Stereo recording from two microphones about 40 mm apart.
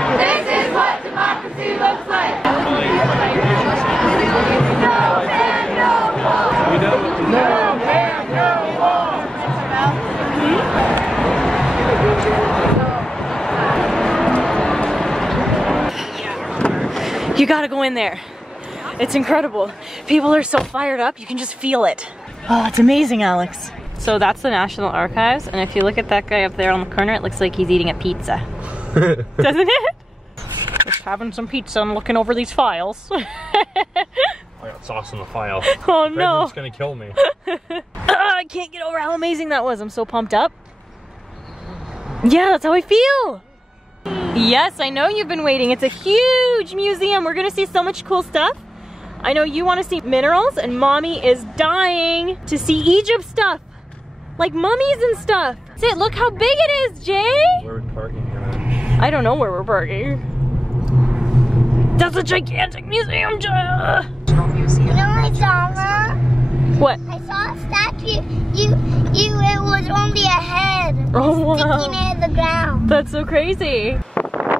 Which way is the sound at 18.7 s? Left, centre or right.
Centre.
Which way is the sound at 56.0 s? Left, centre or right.
Centre.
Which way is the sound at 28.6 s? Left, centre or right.
Right.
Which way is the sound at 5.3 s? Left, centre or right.
Centre.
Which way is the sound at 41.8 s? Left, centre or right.
Centre.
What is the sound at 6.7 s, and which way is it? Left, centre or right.
Basketball bounce, centre.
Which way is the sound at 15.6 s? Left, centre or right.
Centre.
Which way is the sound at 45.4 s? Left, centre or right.
Right.